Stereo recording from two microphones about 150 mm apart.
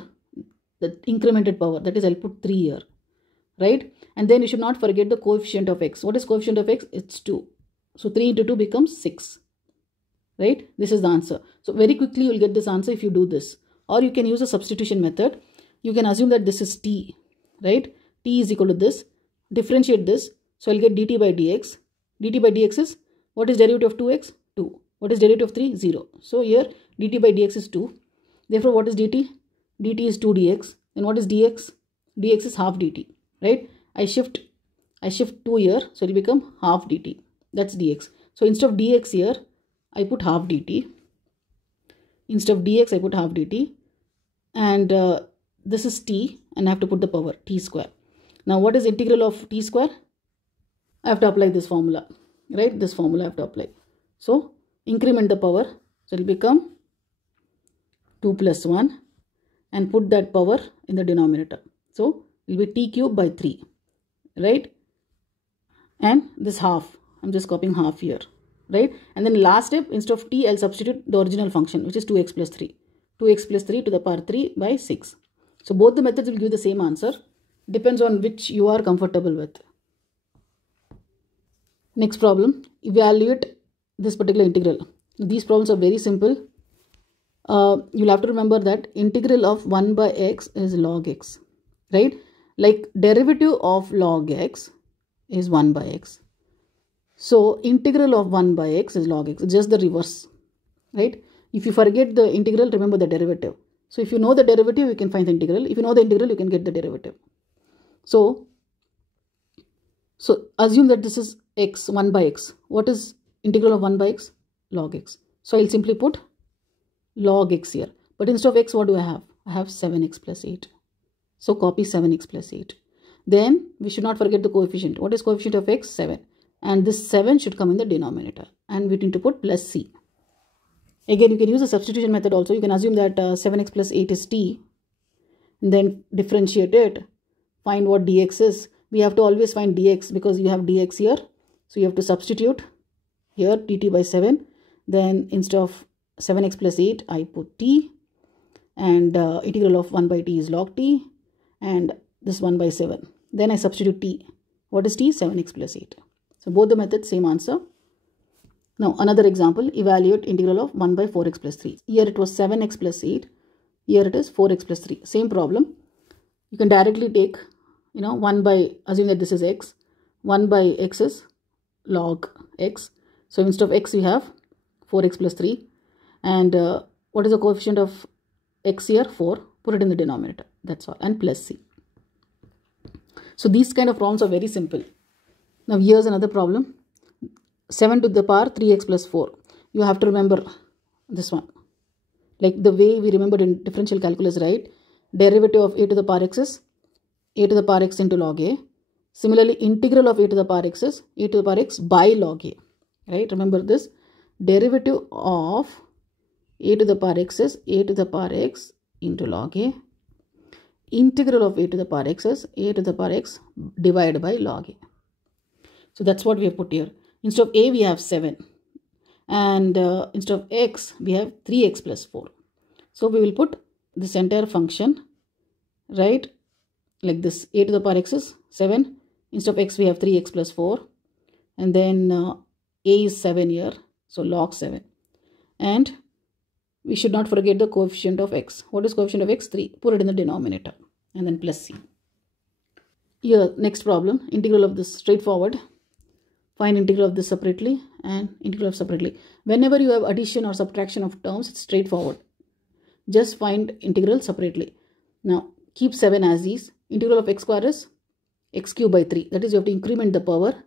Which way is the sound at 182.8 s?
35° left (ahead or behind).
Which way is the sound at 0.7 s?
35° left (ahead or behind).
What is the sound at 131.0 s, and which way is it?
Speech, 35° left (ahead or behind).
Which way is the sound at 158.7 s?
30° left (ahead or behind).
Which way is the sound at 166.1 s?
30° left (ahead or behind).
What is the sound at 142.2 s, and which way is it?
Speech, 35° left (ahead or behind).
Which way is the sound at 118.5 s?
30° left (ahead or behind).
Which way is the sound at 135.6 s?
35° left (ahead or behind).